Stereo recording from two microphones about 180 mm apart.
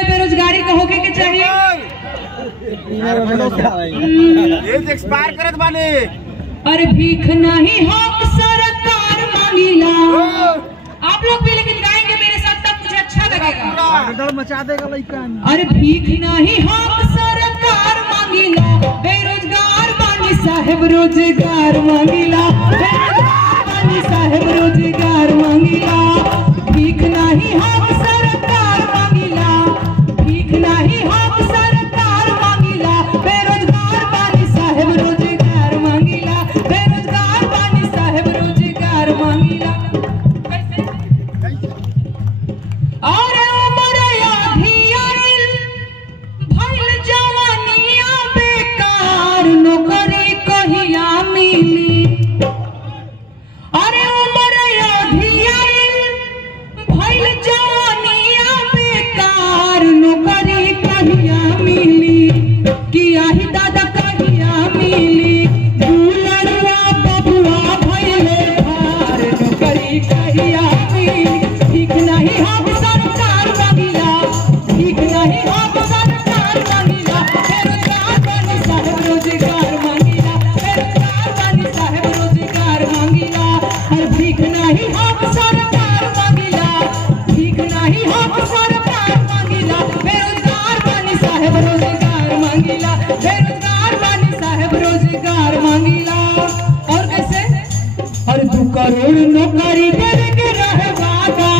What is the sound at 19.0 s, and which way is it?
Music, 65° left (ahead or behind).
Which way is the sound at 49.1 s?
65° left (ahead or behind).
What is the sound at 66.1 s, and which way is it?
Music, 65° left (ahead or behind).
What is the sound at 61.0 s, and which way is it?
Music, 65° left (ahead or behind).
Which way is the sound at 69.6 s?
65° left (ahead or behind).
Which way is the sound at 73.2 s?
65° left (ahead or behind).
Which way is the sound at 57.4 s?
65° left (ahead or behind).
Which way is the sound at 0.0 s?
65° left (ahead or behind).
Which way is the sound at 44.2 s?
70° left (ahead or behind).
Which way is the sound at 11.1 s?
65° left (ahead or behind).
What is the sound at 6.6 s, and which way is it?
Speech, 65° left (ahead or behind).